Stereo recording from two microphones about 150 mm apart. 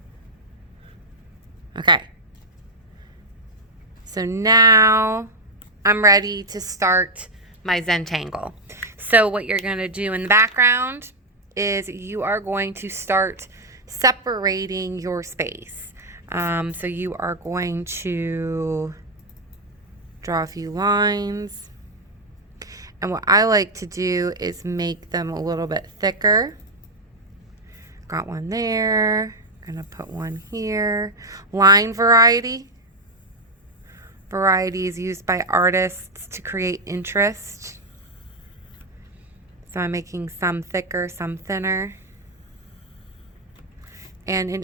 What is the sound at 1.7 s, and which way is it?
Speech, 30° right (ahead or behind).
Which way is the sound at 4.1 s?
20° right (ahead or behind).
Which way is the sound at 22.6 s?
25° right (ahead or behind).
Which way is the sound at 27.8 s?
20° right (ahead or behind).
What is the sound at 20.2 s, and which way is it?
A woman's voice, 25° right (ahead or behind).